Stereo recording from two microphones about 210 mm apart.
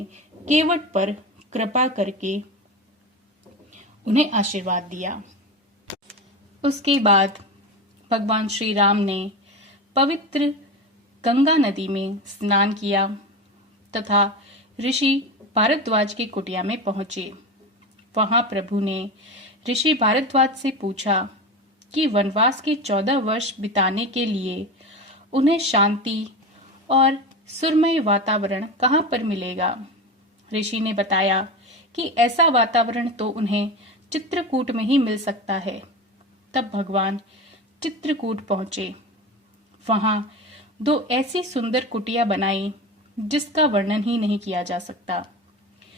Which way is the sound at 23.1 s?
30° right (ahead or behind).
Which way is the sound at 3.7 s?
35° right (ahead or behind).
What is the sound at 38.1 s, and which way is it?
A woman's voice, 30° right (ahead or behind).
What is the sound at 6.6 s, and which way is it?
Speech, 30° right (ahead or behind).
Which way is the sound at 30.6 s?
30° right (ahead or behind).